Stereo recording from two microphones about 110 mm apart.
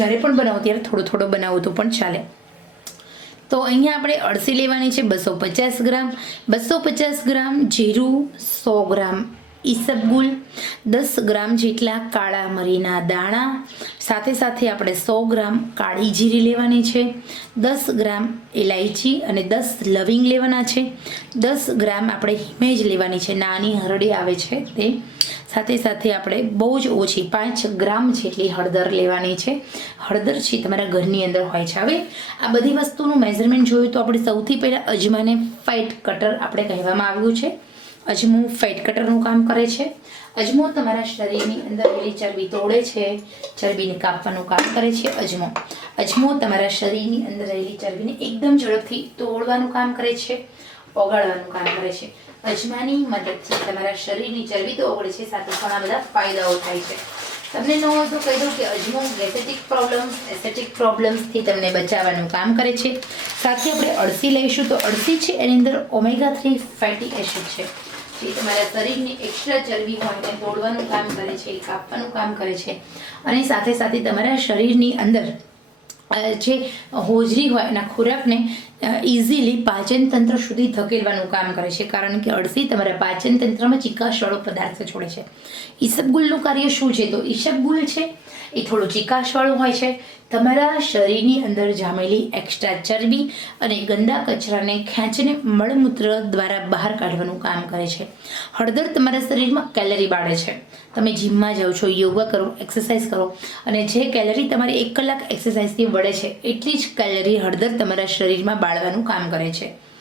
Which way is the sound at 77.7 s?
45° right (ahead or behind).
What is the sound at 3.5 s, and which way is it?
Speech, 50° right (ahead or behind).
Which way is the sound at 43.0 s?
35° right (ahead or behind).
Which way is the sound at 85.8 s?
50° right (ahead or behind).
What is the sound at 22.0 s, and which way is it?
Speech, 55° right (ahead or behind).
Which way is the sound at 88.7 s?
5° left (ahead or behind).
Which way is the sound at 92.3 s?
55° right (ahead or behind).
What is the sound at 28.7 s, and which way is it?
Speech, 35° right (ahead or behind).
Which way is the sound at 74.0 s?
50° right (ahead or behind).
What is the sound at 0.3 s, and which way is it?
Speech, 55° right (ahead or behind).